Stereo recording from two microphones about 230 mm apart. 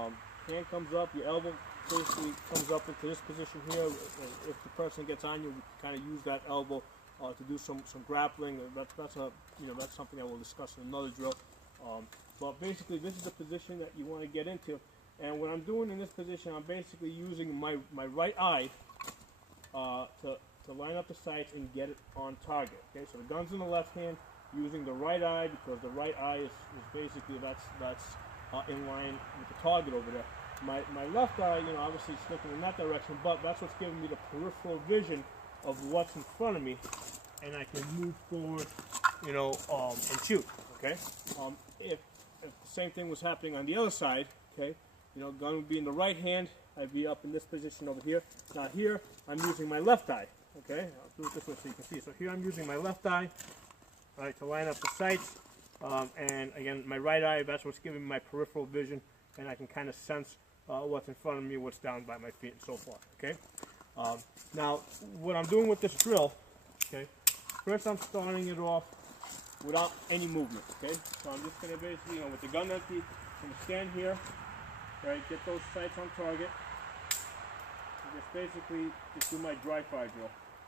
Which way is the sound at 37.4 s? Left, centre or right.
Centre.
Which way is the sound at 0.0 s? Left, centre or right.
Centre.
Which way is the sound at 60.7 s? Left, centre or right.
Centre.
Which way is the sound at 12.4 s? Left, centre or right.
Centre.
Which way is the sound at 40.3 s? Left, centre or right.
Centre.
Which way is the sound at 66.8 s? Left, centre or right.
Centre.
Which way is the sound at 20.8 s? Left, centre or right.
Centre.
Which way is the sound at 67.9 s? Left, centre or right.
Centre.